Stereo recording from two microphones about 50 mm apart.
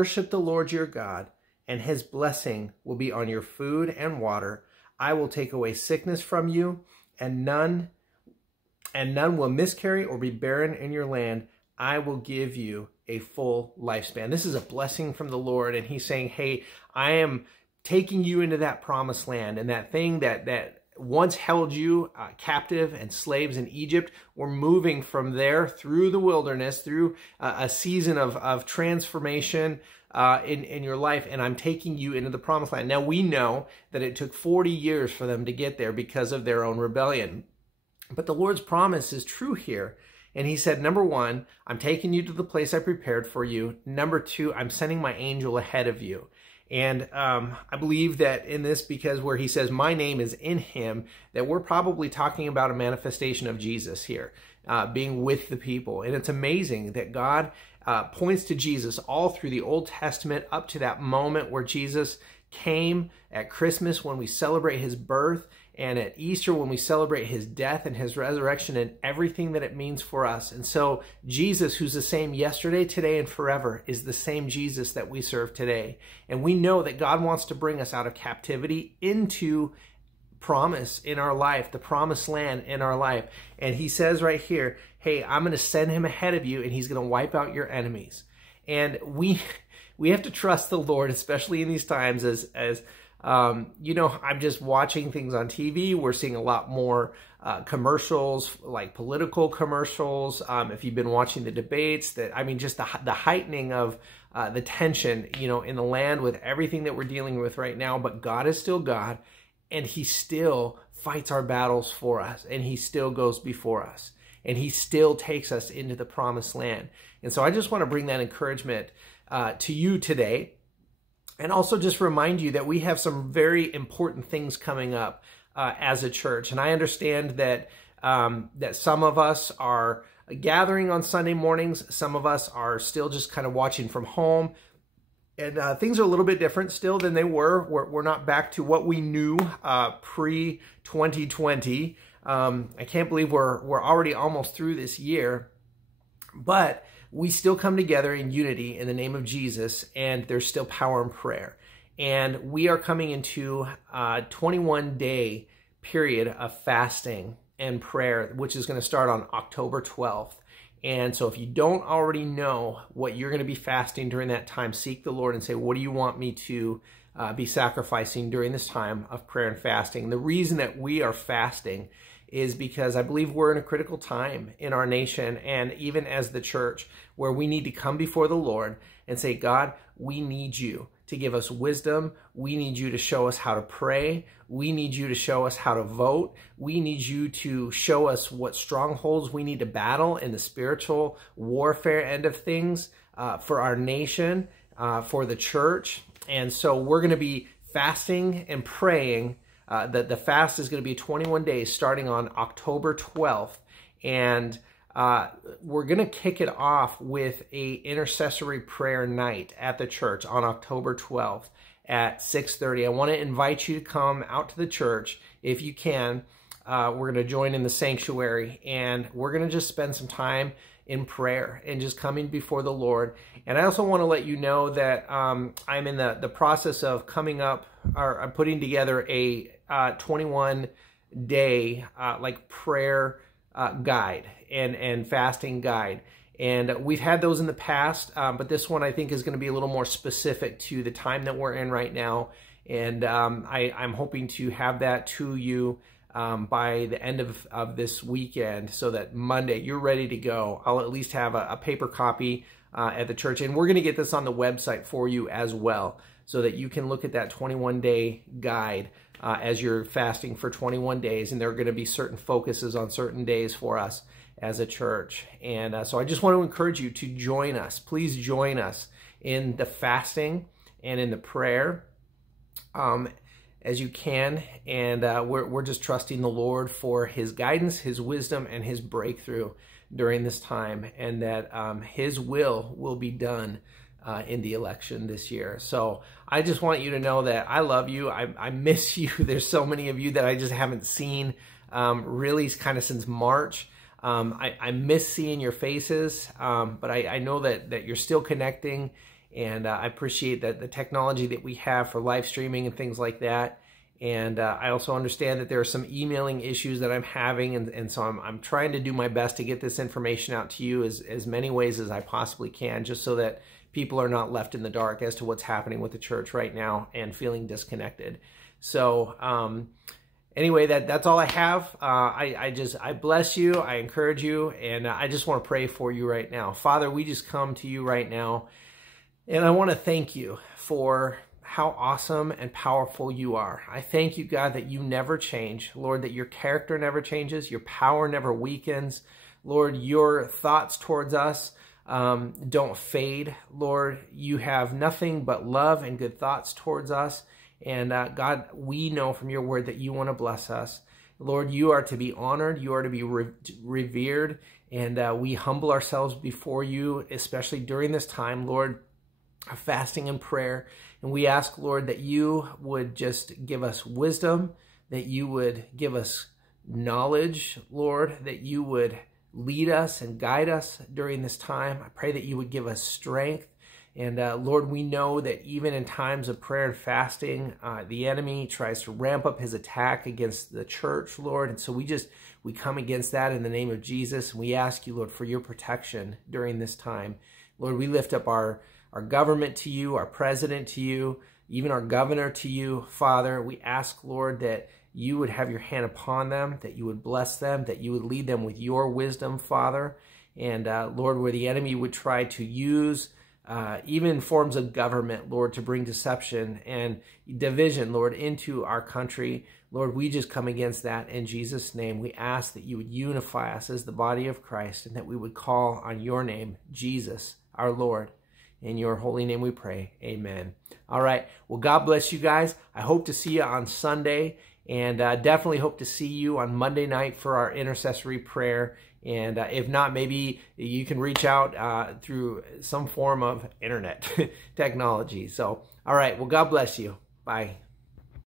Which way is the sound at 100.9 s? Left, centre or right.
Right.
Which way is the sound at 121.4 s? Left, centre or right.
Right.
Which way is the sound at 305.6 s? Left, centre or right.
Right.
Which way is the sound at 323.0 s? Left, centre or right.
Right.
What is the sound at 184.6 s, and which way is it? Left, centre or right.
Speech, right.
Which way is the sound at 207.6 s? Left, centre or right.
Right.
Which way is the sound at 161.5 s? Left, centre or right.
Right.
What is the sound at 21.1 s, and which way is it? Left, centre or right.
Speech, centre.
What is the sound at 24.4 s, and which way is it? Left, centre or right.
Speech, centre.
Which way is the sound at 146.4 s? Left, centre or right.
Right.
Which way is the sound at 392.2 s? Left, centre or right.
Right.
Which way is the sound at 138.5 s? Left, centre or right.
Right.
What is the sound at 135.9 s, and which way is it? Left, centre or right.
Speech, right.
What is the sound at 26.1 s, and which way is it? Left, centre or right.
Speech, right.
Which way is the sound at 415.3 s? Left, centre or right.
Right.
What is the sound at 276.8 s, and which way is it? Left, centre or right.
Speech, right.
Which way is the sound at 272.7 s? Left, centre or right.
Right.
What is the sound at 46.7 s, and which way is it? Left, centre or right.
Speech, right.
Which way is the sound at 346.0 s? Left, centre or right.
Right.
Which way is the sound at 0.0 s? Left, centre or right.
Right.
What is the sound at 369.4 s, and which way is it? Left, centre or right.
Speech, right.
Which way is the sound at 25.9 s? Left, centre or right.
Centre.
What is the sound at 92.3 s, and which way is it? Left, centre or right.
Speech, right.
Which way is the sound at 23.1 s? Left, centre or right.
Right.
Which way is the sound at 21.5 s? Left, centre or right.
Right.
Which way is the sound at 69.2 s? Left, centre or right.
Right.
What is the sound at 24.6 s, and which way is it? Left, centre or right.
Speech, right.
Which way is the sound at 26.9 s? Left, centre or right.
Centre.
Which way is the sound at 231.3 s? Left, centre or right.
Right.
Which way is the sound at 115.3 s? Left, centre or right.
Right.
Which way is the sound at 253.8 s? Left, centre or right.
Right.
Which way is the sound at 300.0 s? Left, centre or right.
Right.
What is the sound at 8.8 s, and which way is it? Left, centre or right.
Speech, right.